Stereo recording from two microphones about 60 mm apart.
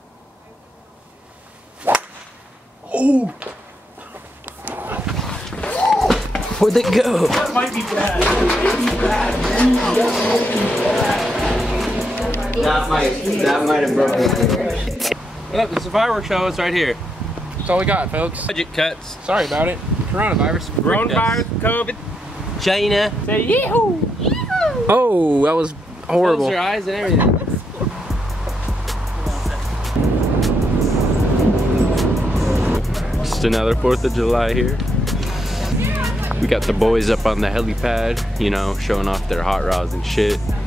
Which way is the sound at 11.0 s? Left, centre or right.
Centre.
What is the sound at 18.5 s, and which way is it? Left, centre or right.
Speech, centre.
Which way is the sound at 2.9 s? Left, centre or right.
Right.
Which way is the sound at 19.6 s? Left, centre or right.
Right.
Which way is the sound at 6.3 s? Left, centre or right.
Centre.